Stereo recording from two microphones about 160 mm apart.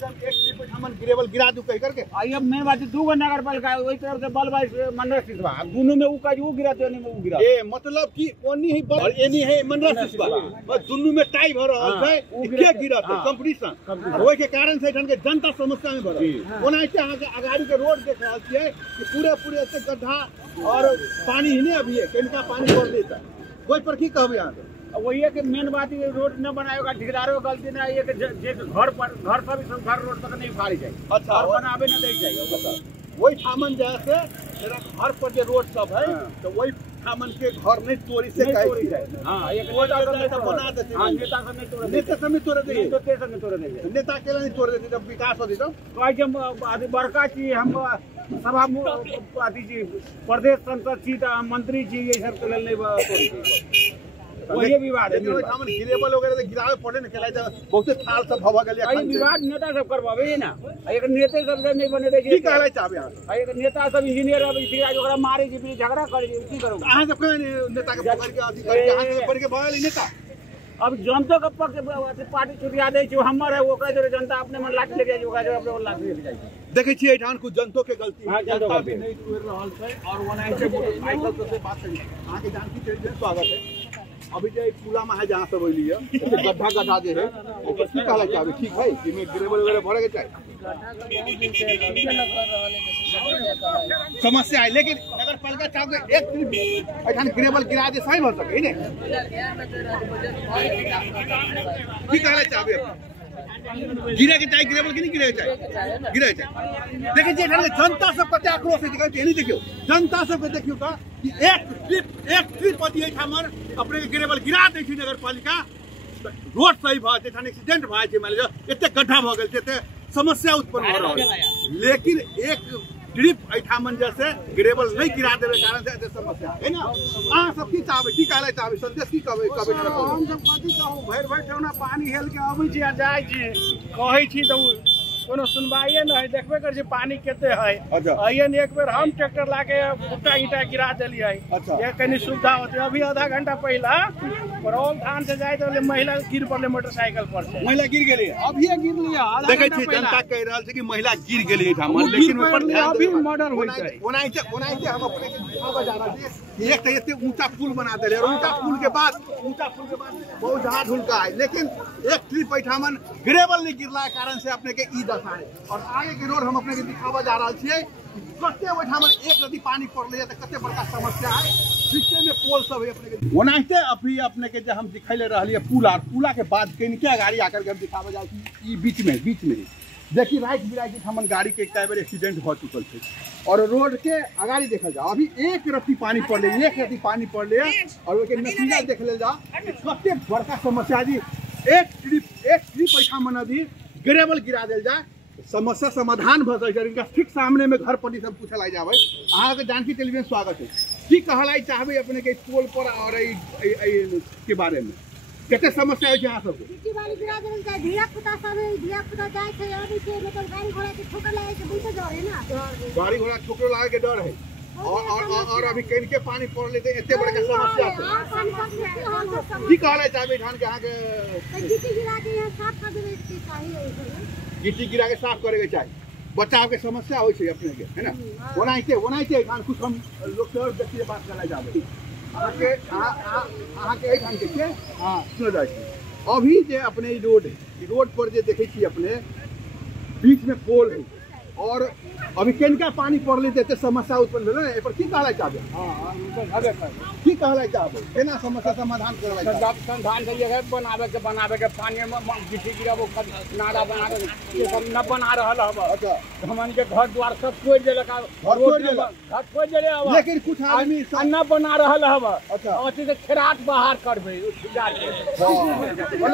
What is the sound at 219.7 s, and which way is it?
Speech, 60° left (ahead or behind).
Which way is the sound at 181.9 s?
25° left (ahead or behind).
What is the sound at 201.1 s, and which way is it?
Speech, 65° left (ahead or behind).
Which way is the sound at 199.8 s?
55° left (ahead or behind).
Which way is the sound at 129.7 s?
35° left (ahead or behind).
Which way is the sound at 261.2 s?
25° left (ahead or behind).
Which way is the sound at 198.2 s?
45° left (ahead or behind).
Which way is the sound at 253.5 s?
35° left (ahead or behind).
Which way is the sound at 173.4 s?
40° left (ahead or behind).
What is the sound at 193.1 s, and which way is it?
Speech, 5° right (ahead or behind).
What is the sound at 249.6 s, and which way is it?
Speech, 35° left (ahead or behind).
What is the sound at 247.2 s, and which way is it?
Speech, 45° right (ahead or behind).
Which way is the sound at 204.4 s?
70° left (ahead or behind).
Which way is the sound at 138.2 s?
10° left (ahead or behind).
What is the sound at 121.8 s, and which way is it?
Speech, 10° left (ahead or behind).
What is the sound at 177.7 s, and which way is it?
Speech, 25° left (ahead or behind).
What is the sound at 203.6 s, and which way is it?
Speech, 55° left (ahead or behind).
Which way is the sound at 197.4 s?
20° left (ahead or behind).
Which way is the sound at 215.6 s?
60° left (ahead or behind).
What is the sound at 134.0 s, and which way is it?
A man's voice, 10° left (ahead or behind).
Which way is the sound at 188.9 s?
40° right (ahead or behind).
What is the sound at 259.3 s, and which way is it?
Speech, 25° left (ahead or behind).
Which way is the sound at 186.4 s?
35° left (ahead or behind).